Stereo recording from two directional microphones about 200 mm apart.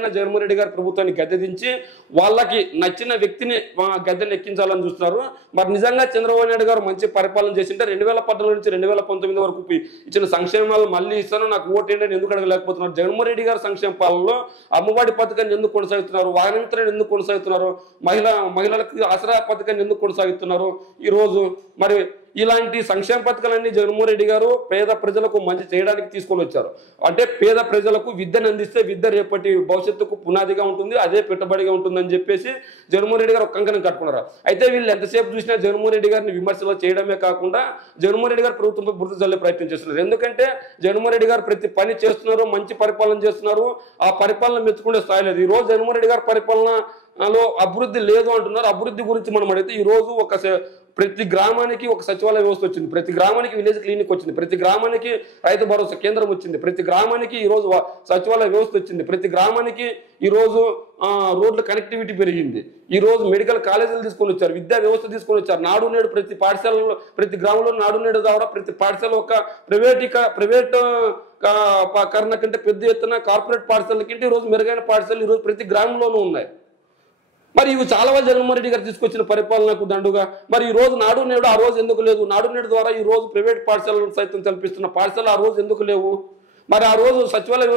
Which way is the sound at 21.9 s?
35° right (ahead or behind).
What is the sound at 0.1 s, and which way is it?
A man's voice, 40° right (ahead or behind).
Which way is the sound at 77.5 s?
35° right (ahead or behind).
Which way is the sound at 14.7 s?
40° right (ahead or behind).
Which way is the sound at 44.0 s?
40° right (ahead or behind).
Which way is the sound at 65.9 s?
35° right (ahead or behind).